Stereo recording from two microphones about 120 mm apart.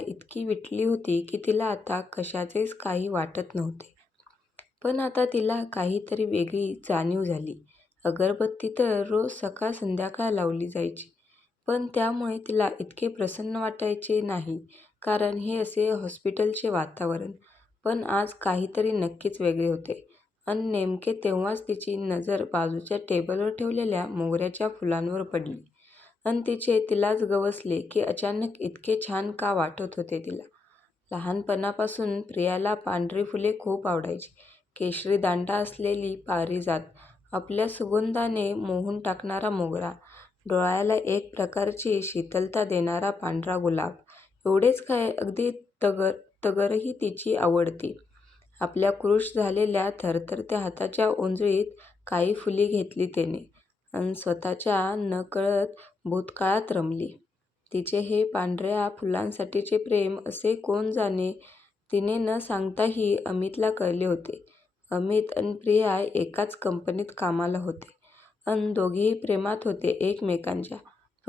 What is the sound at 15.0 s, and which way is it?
Speech, 15° left (ahead or behind).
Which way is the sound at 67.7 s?
20° left (ahead or behind).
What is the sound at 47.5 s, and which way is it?
A woman's voice, 20° left (ahead or behind).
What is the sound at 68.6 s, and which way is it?
A woman's voice, 15° left (ahead or behind).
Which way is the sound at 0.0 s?
15° left (ahead or behind).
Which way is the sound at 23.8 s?
15° left (ahead or behind).